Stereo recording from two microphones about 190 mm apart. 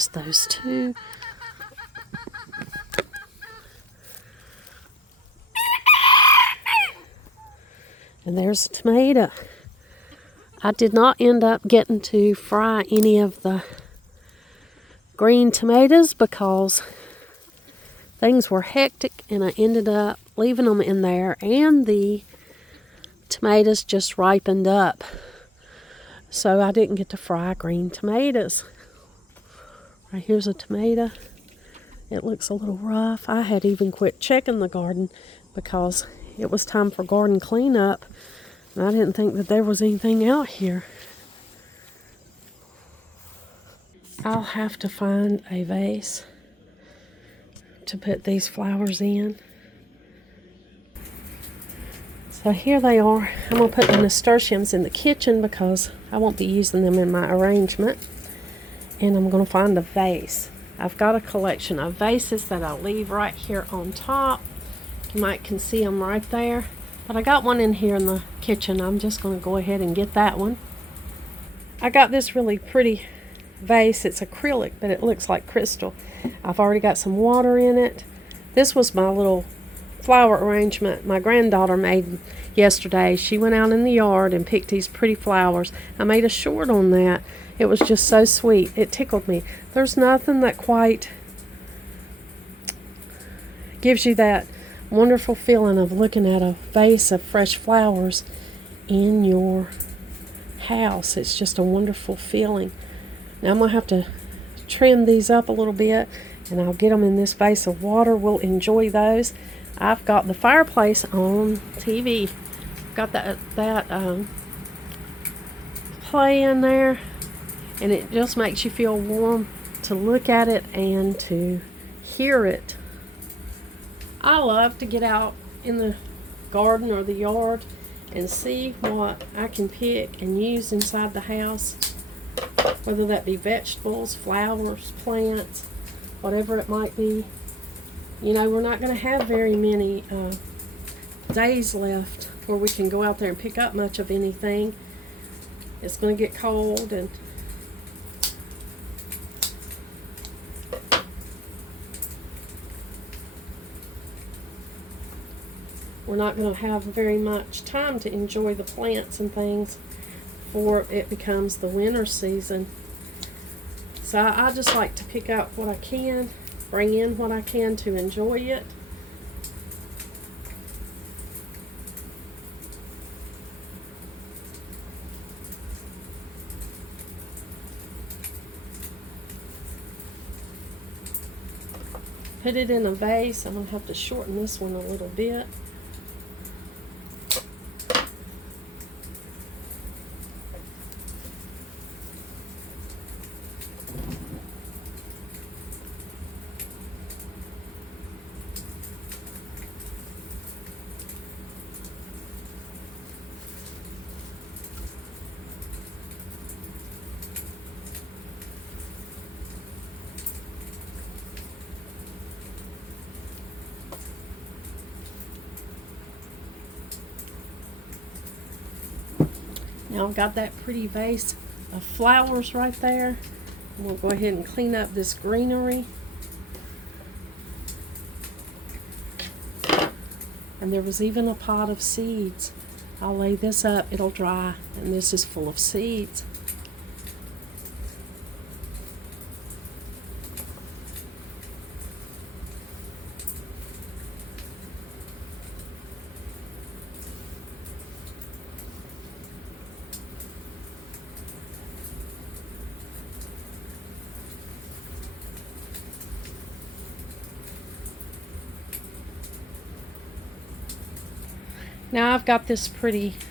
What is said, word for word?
those two. And there's a tomato. I did not end up getting to fry any of the green tomatoes because things were hectic and I ended up leaving them in there, and the tomatoes just ripened up. So I didn't get to fry green tomatoes. Right, here's a tomato. It looks a little rough. I had even quit checking the garden because it was time for garden cleanup, and I didn't think that there was anything out here. I'll have to find a vase to put these flowers in. So here they are. I'm going to put the nasturtiums in the kitchen because I won't be using them in my arrangement. And I'm going to find a vase. I've got a collection of vases that I'll leave right here on top. You might can see them right there. But I got one in here in the kitchen. I'm just going to go ahead and get that one. I got this really pretty vase. It's acrylic, but it looks like crystal. I've already got some water in it. This was my little flower arrangement my granddaughter made yesterday. She went out in the yard and picked these pretty flowers. I made a short on that. It was just so sweet. It tickled me. There's nothing that quite gives you that wonderful feeling of looking at a vase of fresh flowers in your house. It's just a wonderful feeling. Now I'm going to have to trim these up a little bit, and I'll get them in this vase of water. We'll enjoy those. I've got the fireplace on T V. Got that, that um, play in there, and it just makes you feel warm to look at it and to hear it. I love to get out in the garden or the yard and see what I can pick and use inside the house, whether that be vegetables, flowers, plants, whatever it might be. You know, we're not going to have very many uh, days left where we can go out there and pick up much of anything. It's going to get cold, and we're not going to have very much time to enjoy the plants and things before it becomes the winter season. So I, I just like to pick up what I can, bring in what I can to enjoy it. Put it in a vase. I'm going to have to shorten this one a little bit. Now I've got that pretty vase of flowers right there. And we'll go ahead and clean up this greenery. And there was even a pot of seeds. I'll lay this up, it'll dry, and this is full of seeds. Now I've got this pretty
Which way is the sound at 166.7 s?
45° right (ahead or behind).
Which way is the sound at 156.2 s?
35° right (ahead or behind).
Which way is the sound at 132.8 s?
40° right (ahead or behind).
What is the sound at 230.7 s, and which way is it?
Speech, 55° right (ahead or behind).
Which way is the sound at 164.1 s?
45° right (ahead or behind).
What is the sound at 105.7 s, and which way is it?
Speech, 15° right (ahead or behind).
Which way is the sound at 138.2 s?
25° right (ahead or behind).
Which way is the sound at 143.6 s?
50° right (ahead or behind).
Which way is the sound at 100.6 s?
25° right (ahead or behind).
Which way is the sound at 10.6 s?
Centre (ahead or behind).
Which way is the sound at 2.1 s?
20° right (ahead or behind).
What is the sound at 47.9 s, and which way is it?
A woman's voice, centre (ahead or behind).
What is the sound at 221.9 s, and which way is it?
Speech, 45° right (ahead or behind).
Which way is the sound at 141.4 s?
55° right (ahead or behind).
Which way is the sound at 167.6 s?
45° right (ahead or behind).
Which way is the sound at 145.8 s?
45° right (ahead or behind).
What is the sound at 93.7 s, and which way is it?
Speech, 5° right (ahead or behind).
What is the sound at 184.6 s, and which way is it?
Speech, 55° right (ahead or behind).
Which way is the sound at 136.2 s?
25° right (ahead or behind).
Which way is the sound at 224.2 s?
50° right (ahead or behind).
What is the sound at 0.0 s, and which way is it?
Speech, 20° right (ahead or behind).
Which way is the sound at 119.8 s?
15° right (ahead or behind).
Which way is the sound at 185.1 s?
45° right (ahead or behind).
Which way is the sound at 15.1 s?
10° left (ahead or behind).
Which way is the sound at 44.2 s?
Centre (ahead or behind).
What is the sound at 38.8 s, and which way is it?
Speech, 15° left (ahead or behind).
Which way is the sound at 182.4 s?
40° right (ahead or behind).